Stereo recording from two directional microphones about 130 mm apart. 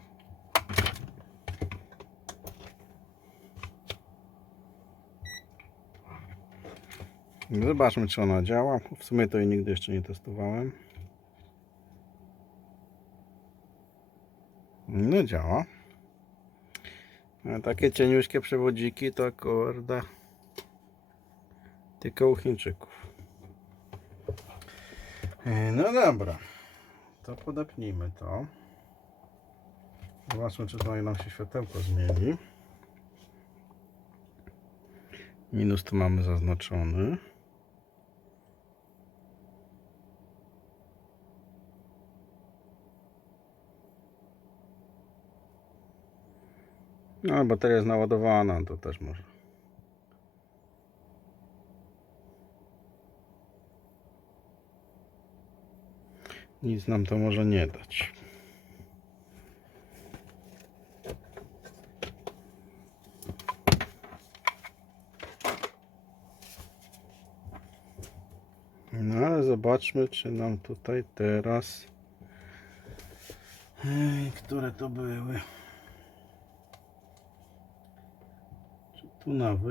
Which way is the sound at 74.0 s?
Centre (ahead or behind).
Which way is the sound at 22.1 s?
25° left (ahead or behind).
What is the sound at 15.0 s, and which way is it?
Speech, 25° left (ahead or behind).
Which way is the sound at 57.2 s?
20° right (ahead or behind).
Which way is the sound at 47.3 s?
Centre (ahead or behind).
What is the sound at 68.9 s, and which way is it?
Speech, 25° right (ahead or behind).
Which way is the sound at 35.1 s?
20° right (ahead or behind).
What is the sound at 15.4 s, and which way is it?
Speech, centre (ahead or behind).